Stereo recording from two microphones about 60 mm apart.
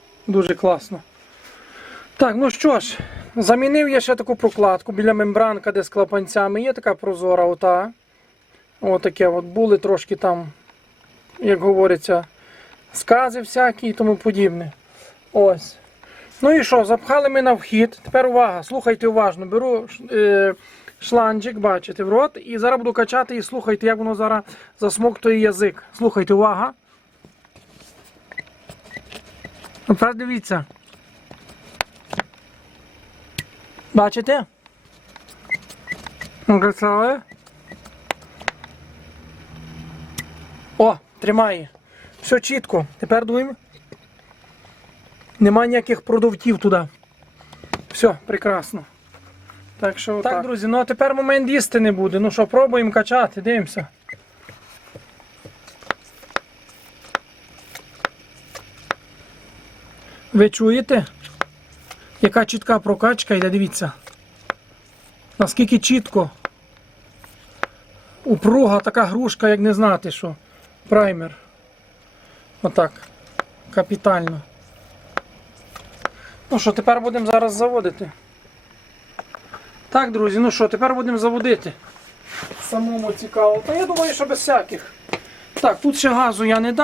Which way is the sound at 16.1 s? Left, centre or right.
Centre.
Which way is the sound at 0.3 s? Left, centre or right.
Centre.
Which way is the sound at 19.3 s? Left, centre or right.
Left.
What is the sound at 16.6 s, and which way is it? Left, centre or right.
Speech, centre.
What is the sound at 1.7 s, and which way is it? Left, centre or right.
Speech, centre.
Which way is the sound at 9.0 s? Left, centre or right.
Centre.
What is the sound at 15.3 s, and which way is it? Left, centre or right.
Speech, left.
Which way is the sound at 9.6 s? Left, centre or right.
Left.